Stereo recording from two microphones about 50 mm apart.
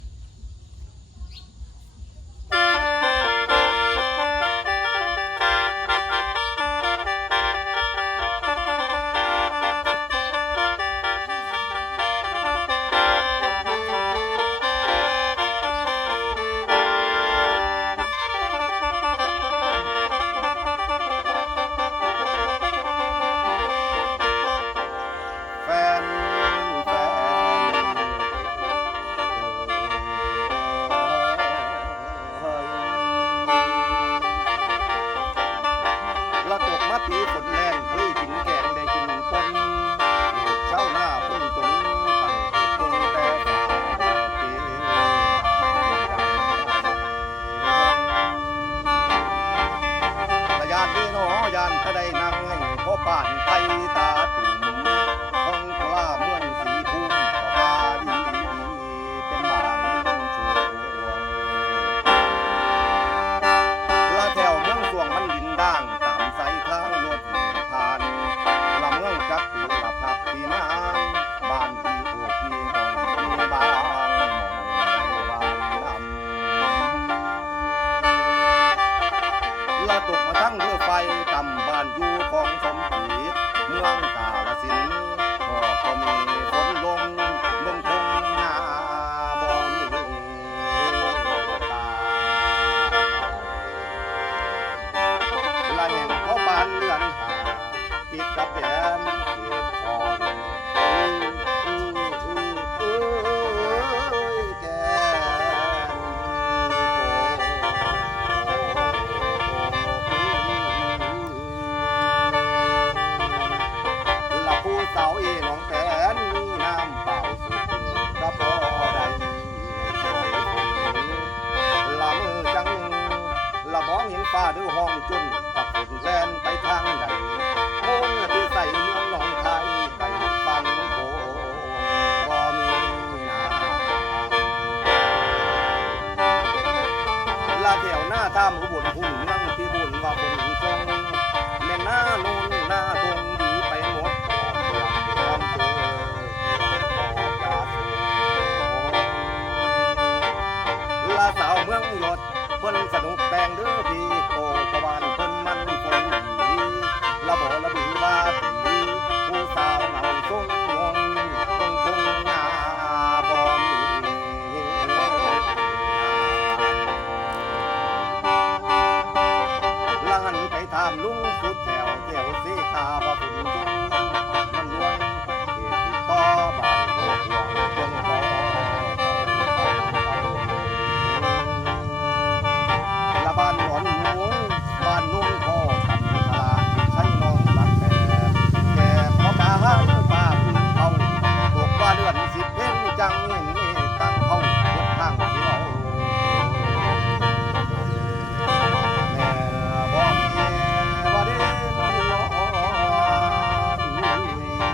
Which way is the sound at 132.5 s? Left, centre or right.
Right.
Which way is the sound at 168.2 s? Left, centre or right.
Centre.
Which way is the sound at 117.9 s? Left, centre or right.
Right.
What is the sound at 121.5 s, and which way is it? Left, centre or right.
Organ, right.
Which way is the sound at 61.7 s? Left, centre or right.
Right.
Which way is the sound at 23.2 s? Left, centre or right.
Centre.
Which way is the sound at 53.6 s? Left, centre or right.
Right.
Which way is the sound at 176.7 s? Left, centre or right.
Right.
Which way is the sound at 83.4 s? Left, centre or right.
Right.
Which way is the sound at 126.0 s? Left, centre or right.
Centre.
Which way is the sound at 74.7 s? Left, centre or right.
Right.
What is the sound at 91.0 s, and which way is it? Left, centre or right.
Music, right.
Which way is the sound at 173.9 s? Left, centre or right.
Right.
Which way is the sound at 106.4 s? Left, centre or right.
Right.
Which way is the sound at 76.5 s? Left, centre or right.
Right.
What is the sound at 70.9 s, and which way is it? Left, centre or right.
Music, right.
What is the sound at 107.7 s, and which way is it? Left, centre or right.
Music, right.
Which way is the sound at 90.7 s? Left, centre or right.
Right.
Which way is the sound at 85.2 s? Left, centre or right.
Centre.